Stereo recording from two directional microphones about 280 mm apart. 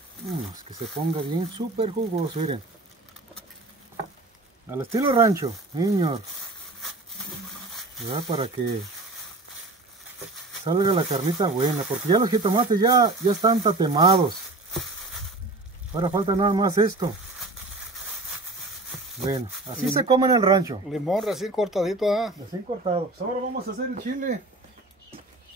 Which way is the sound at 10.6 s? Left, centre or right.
Centre.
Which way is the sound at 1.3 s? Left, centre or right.
Centre.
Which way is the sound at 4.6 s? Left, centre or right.
Centre.